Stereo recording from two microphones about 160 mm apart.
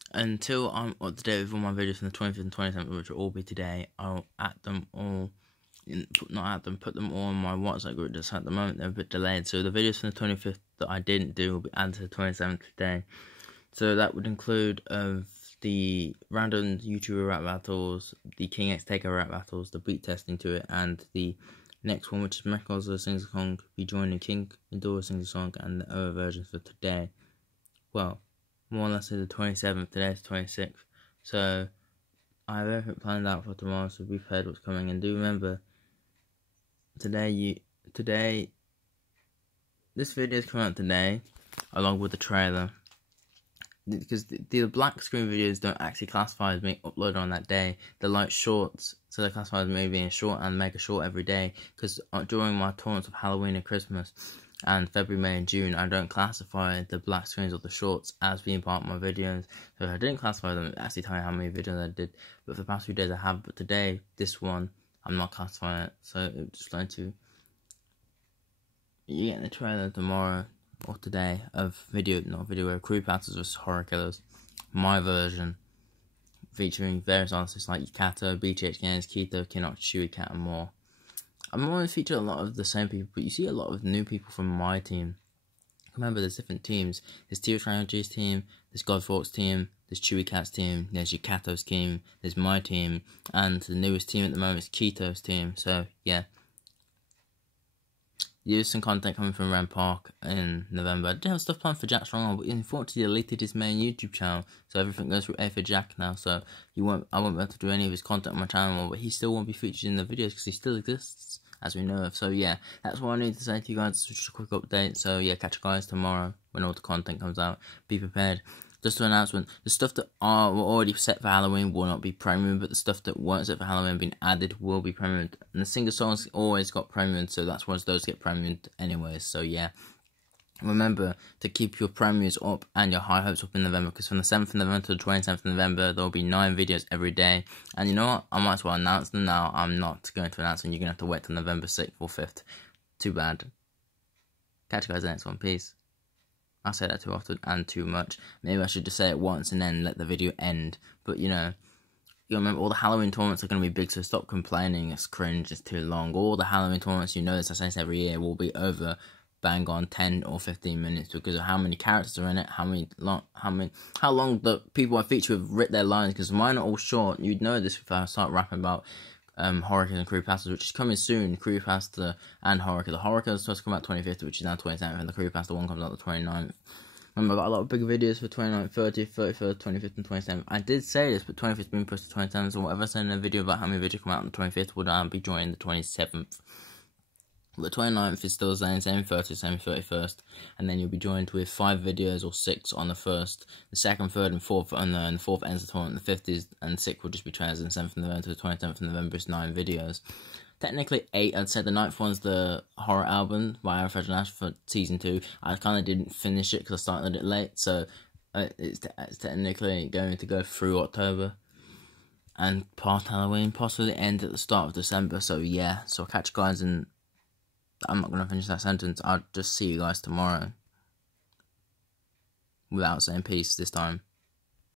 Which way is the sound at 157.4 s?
30° left (ahead or behind).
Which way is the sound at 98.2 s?
25° left (ahead or behind).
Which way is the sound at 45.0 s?
15° left (ahead or behind).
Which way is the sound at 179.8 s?
25° left (ahead or behind).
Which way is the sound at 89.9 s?
30° left (ahead or behind).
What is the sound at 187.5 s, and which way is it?
Speech, 30° left (ahead or behind).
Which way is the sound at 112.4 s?
25° left (ahead or behind).